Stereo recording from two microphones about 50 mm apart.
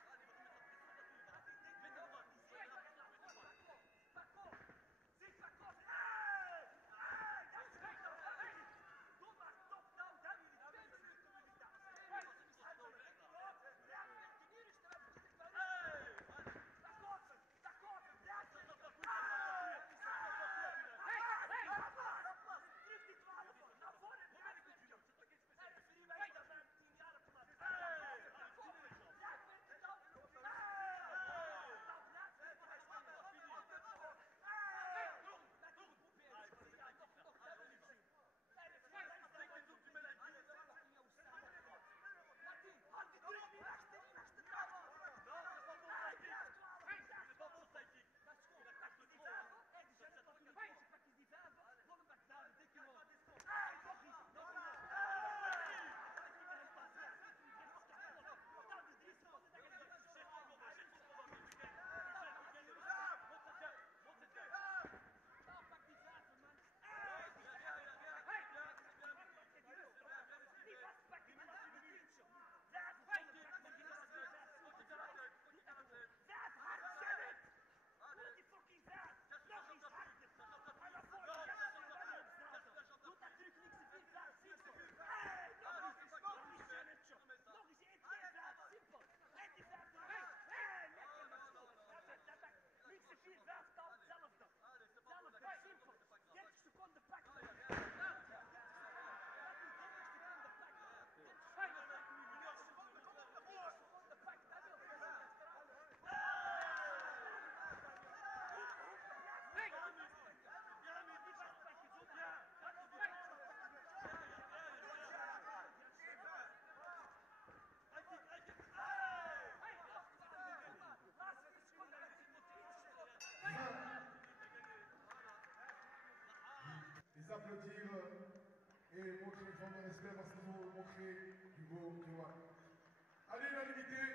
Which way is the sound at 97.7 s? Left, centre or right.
Right.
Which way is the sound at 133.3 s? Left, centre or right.
Right.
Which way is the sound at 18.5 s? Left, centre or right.
Right.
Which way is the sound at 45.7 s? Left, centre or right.
Right.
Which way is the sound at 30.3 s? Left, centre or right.
Right.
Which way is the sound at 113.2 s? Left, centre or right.
Centre.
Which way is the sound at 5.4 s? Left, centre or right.
Right.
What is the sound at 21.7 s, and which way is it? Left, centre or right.
Snicker, right.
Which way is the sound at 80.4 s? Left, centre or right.
Centre.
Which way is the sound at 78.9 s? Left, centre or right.
Centre.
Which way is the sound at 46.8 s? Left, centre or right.
Centre.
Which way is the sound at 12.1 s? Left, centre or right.
Centre.